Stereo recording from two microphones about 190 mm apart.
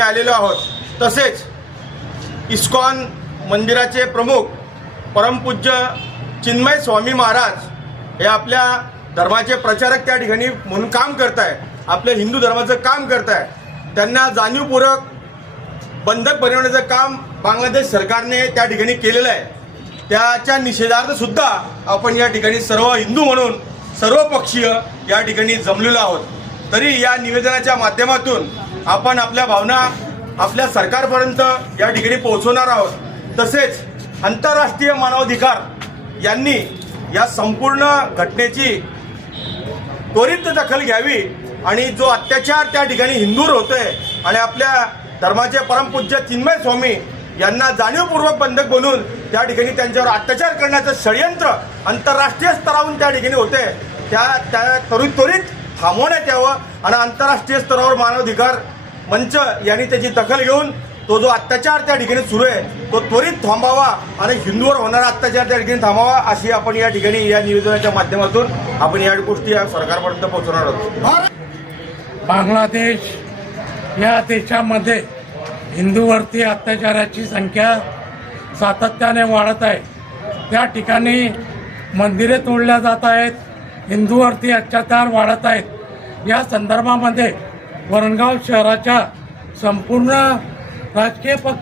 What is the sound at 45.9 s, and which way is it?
A man's voice, 15° left (ahead or behind).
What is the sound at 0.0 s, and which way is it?
A man's voice, 10° left (ahead or behind).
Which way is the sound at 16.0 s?
15° left (ahead or behind).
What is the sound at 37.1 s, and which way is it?
A man's voice, 15° left (ahead or behind).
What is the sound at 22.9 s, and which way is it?
A man's voice, 10° left (ahead or behind).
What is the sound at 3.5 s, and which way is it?
A man's voice, 5° left (ahead or behind).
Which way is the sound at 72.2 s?
10° left (ahead or behind).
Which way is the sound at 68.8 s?
10° left (ahead or behind).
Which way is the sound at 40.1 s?
10° left (ahead or behind).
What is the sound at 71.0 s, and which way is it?
A man's voice, 30° left (ahead or behind).